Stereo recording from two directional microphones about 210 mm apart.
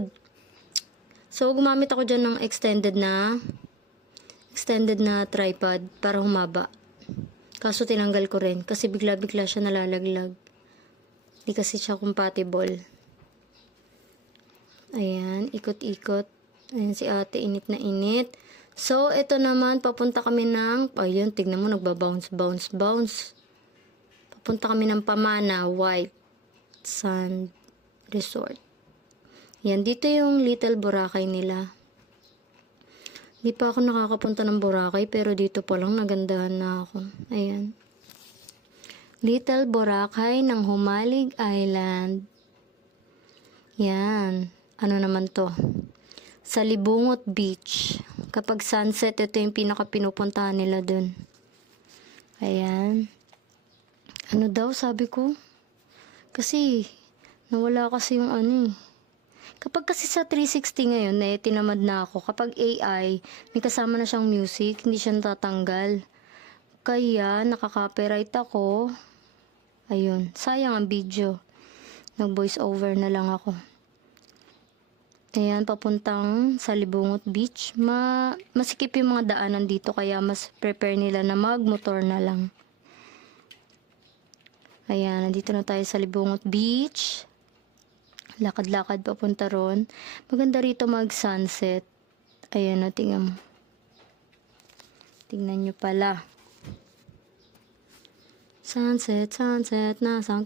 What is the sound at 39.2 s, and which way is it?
Speech, 90° right.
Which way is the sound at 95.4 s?
45° right (ahead or behind).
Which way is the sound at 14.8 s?
55° right (ahead or behind).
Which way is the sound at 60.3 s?
65° right (ahead or behind).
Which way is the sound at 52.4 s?
60° right (ahead or behind).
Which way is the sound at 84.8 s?
60° right (ahead or behind).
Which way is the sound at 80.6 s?
60° right (ahead or behind).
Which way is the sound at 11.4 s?
60° right (ahead or behind).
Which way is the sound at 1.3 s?
60° right (ahead or behind).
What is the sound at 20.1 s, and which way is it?
Speech, 55° right (ahead or behind).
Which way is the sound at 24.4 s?
55° right (ahead or behind).